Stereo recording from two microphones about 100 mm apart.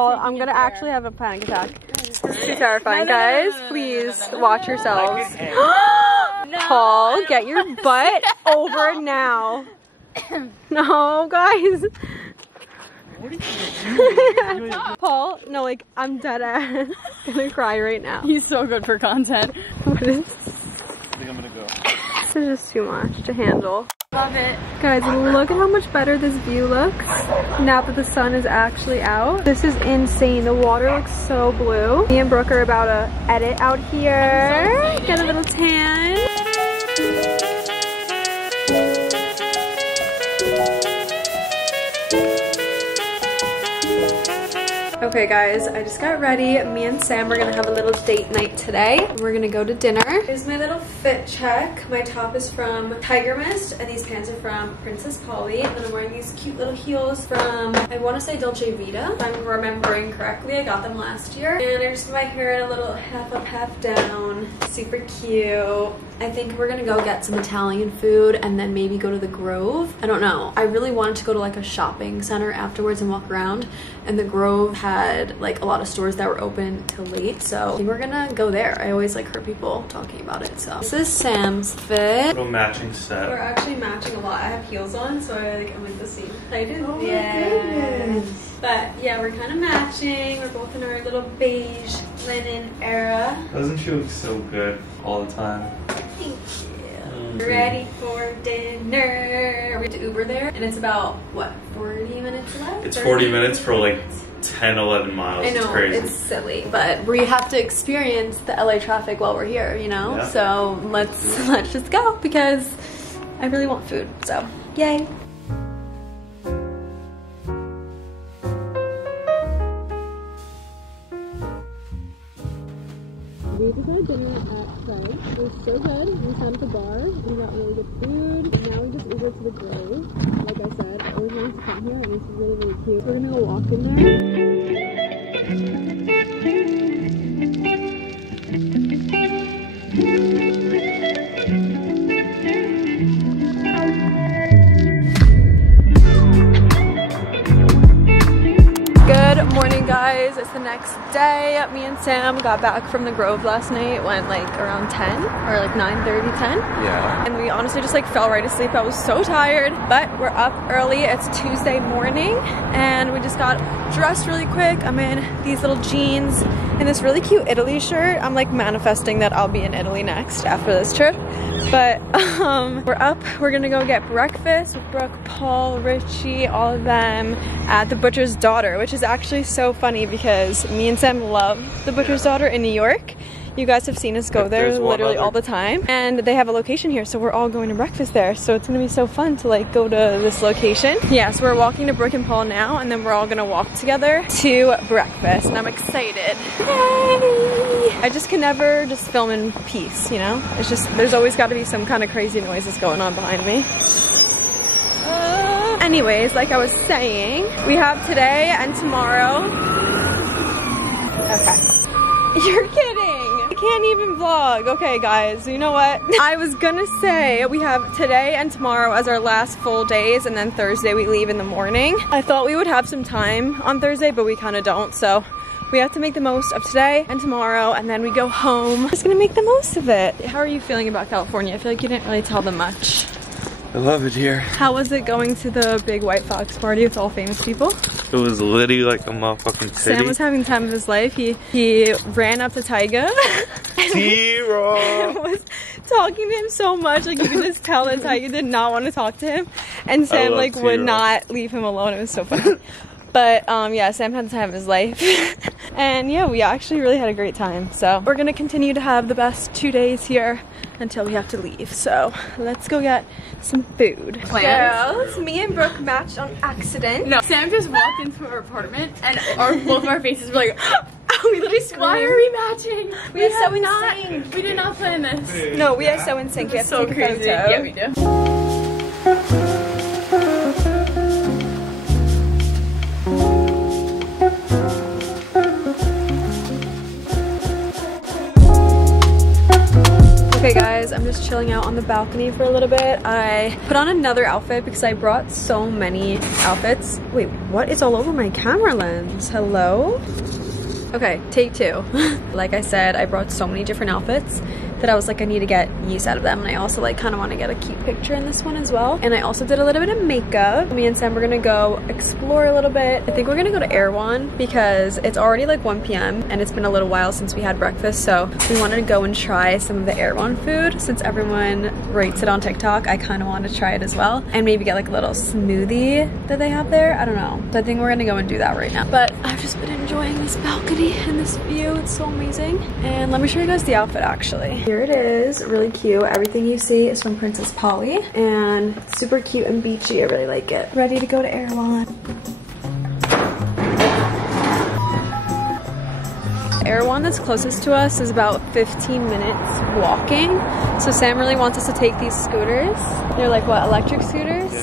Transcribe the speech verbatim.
I'm gonna actually have a panic attack. It's too terrifying, no, no, guys. No, no, please no, no, no, watch yourselves. No. Paul, get your butt over now. No, guys. What are you doing? Paul, no, like I'm dead ass. Gonna cry right now. He's so good for content. What is? I think I'm gonna go. This is just too much to handle. Love it. Guys, look at how much better this view looks now that the sun is actually out. This is insane. The water looks so blue. Me and Brooke are about to edit out here. So get a little tan. Okay guys, I just got ready. Me and Sam are gonna have a little date night today. We're gonna go to dinner. Here's my little fit check. My top is from Tiger Mist and these pants are from Princess Polly. And then I'm wearing these cute little heels from, I wanna say Dolce Vita. If I'm remembering correctly, I got them last year. And I just put my hair in a little half up, half down. Super cute. I think we're gonna go get some Italian food and then maybe go to the Grove. I don't know. I really wanted to go to like a shopping center afterwards and walk around, and the Grove had like a lot of stores that were open till late, so I think we're gonna go there. I always like heard people talking about it. So this is Sam's fit. Little matching set. We're actually matching a lot. I have heels on, so I like I'm like the same height as oh yeah. But yeah, we're kind of matching. We're both in our little beige linen era. Doesn't she look so good all the time? Thank you. Mm-hmm. Ready for dinner. We have to Uber there, and it's about what, forty minutes left? It's forty minutes for like ten, eleven miles. I know, it's crazy. It's silly, but we have to experience the L A traffic while we're here, you know? Yeah. So let's let's just go because I really want food. So yay. We just had dinner at Price. It was so good. We sat at the bar. We got really good food. And now we just Ubered to the Grove. Like I said, I always wanted to come here, and this is really, really cute. So we're gonna go walk in there. Good morning, guys. It's the next day. Me and Sam got back from the Grove last night. Went like around ten or like nine thirty, ten. Yeah. And we honestly just like fell right asleep. I was so tired, but we're up early. It's Tuesday morning and we just got dressed really quick. I'm in these little jeans and this really cute Italy shirt. I'm like manifesting that I'll be in Italy next after this trip. But um, we're up. We're gonna go get breakfast with Brooke, Paul, Richie, all of them at the Butcher's Daughter, which is actually so funny because me and Sam love the Butcher's Daughter in New York. You guys have seen Just go there literally all the time, and they have a location here, so we're all going to breakfast there. So it's gonna be so fun to like go to this location. Yes, yeah, so we're walking to Brooke and Paul now, and then we're all gonna walk together to breakfast, and I'm excited. Yay! I just can never just film in peace, you know? It's just, there's always got to be some kind of crazy noises going on behind me. Uh, anyways, like I was saying, we have today and tomorrow. Okay. You're kidding. I can't even vlog. Okay guys, you know what? I was gonna say we have today and tomorrow as our last full days, and then Thursday we leave in the morning. I thought we would have some time on Thursday, but we kind of don't, so we have to make the most of today and tomorrow, and then we go home. Just gonna make the most of it. How are you feeling about California? I feel like you didn't really tell them much. I love it here. How was it going to the big White Fox party with all famous people? It was litty like a motherfucking city. Sam was having the time of his life. He he ran up to Tyga. T-Raw. was talking to him so much, like you could just tell that Tyga did not want to talk to him, and Sam like would not leave him alone. It was so funny. But um, yeah, Sam had the time of his life. And yeah, we actually really had a great time. So we're gonna continue to have the best two days here until we have to leave. So let's go get some food. Plans. Girls, me and Brooke matched on accident. No, Sam just walked into our apartment and our, both of our faces were like, oh, we literally screamed. Why are we matching? We, we are so not, in sync. We did not plan this. No, we are so in sync. We have so to take crazy. A photo. Yeah, we do. Okay guys, I'm just chilling out on the balcony for a little bit. I put on another outfit because I brought so many outfits. Wait, what is all over my camera lens? Hello? Okay, take two. Like I said, I brought so many different outfits that I was like, I need to get use out of them. And I also like kind of want to get a cute picture in this one as well. And I also did a little bit of makeup. Me and Sam are gonna go explore a little bit. I think we're gonna go to Erewhon because it's already like one P M and it's been a little while since we had breakfast. So we wanted to go and try some of the Erewhon food. Since everyone rates it on TikTok, I kind of want to try it as well. And maybe get like a little smoothie that they have there. I don't know. So I think we're gonna go and do that right now. But I've just been enjoying this balcony and this view. It's so amazing. And let me show you guys the outfit actually. Here it is, really cute. Everything you see is from Princess Polly and super cute and beachy. I really like it. Ready to go to Erewhon. Erewhon that's closest to us is about fifteen minutes walking. So Sam really wants us to take these scooters. They're like what, electric scooters? Yeah.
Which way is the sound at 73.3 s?
15° left (ahead or behind).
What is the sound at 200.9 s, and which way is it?
Speech, 15° left (ahead or behind).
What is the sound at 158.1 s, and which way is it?
A woman's voice, 10° left (ahead or behind).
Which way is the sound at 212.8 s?
15° left (ahead or behind).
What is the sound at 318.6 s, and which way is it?
Speech, 15° left (ahead or behind).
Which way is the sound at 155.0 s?
10° right (ahead or behind).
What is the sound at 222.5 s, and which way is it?
Speech, 5° left (ahead or behind).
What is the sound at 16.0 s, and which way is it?
A woman's voice, 15° left (ahead or behind).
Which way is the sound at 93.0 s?
15° left (ahead or behind).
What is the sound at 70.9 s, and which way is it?
A woman's voice, 15° left (ahead or behind).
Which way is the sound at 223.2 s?
15° left (ahead or behind).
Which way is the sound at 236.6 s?
15° left (ahead or behind).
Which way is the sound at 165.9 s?
Centre (ahead or behind).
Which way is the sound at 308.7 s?
15° left (ahead or behind).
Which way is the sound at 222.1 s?
15° right (ahead or behind).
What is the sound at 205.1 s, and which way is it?
Speech, 20° left (ahead or behind).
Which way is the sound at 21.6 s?
15° left (ahead or behind).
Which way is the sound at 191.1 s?
15° left (ahead or behind).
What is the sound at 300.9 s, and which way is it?
A woman's voice, 10° left (ahead or behind).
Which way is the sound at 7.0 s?
15° left (ahead or behind).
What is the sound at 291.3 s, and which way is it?
A woman's voice, 10° left (ahead or behind).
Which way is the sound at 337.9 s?
25° left (ahead or behind).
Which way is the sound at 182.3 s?
5° left (ahead or behind).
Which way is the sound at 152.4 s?
15° right (ahead or behind).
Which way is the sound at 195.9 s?
15° right (ahead or behind).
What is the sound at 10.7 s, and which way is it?
A woman's voice, centre (ahead or behind).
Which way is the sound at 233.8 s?
15° left (ahead or behind).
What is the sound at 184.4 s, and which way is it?
A woman's voice, 15° left (ahead or behind).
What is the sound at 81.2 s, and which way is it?
A woman's voice, 15° left (ahead or behind).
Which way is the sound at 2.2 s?
15° left (ahead or behind).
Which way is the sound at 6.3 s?
20° left (ahead or behind).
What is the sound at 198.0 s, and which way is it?
Speech, 15° left (ahead or behind).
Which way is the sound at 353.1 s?
15° left (ahead or behind).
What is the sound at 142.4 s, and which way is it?
Music, centre (ahead or behind).